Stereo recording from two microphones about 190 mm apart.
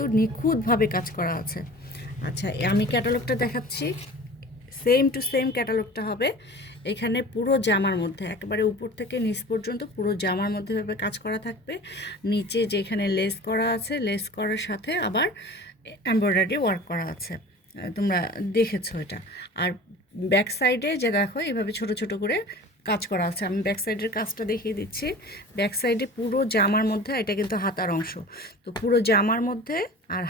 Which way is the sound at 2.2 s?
65° left (ahead or behind).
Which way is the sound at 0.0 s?
45° left (ahead or behind).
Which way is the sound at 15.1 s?
65° left (ahead or behind).